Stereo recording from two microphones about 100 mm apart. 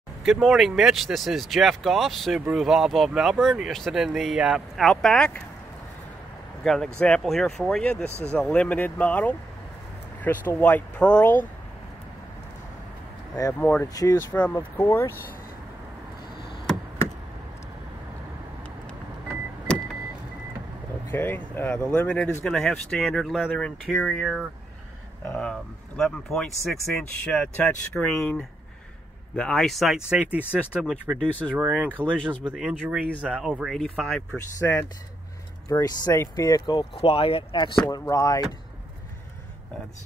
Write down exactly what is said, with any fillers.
Good morning, Mitch. This is Jeff Goff, Subaru Volvo of Melbourne. You're sitting in the uh, Outback. I've got an example here for you. This is a limited model, crystal white pearl. I have more to choose from, of course. Okay, uh, the limited is going to have standard leather interior, um, eleven point six inch uh, touchscreen. The EyeSight safety system, which reduces rear-end collisions with injuries, uh, over eighty-five percent. Very safe vehicle, quiet, excellent ride. Uh, this is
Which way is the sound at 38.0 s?
35° left (ahead or behind).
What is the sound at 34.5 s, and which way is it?
Speech, 25° left (ahead or behind).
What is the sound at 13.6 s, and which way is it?
Speech, 20° left (ahead or behind).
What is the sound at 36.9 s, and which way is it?
Speech, 65° left (ahead or behind).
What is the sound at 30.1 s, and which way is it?
Speech, 15° right (ahead or behind).